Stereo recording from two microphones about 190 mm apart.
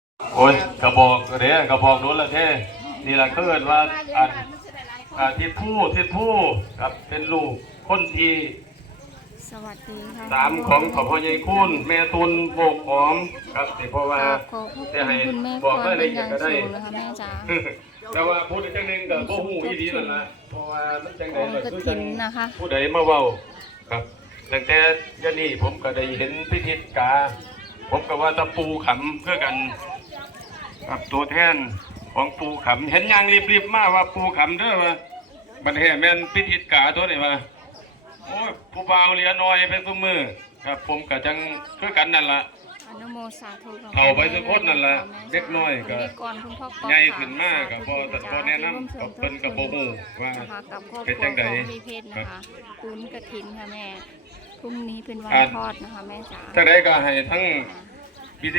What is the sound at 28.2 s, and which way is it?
A man's voice, centre (ahead or behind).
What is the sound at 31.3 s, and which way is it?
Speech, 15° left (ahead or behind).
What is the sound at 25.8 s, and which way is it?
A man's voice, 25° left (ahead or behind).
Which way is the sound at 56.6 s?
60° left (ahead or behind).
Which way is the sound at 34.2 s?
60° left (ahead or behind).